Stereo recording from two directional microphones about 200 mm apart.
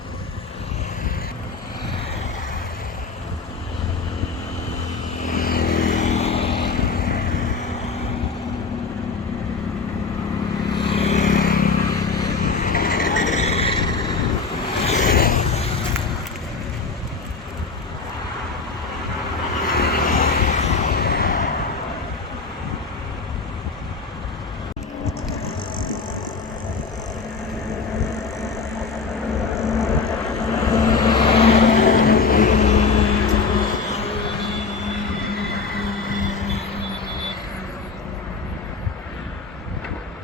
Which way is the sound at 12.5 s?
45° left (ahead or behind).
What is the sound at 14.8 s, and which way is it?
Vehicle, 35° left (ahead or behind).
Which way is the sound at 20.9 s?
50° left (ahead or behind).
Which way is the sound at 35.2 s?
50° left (ahead or behind).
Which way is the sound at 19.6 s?
50° left (ahead or behind).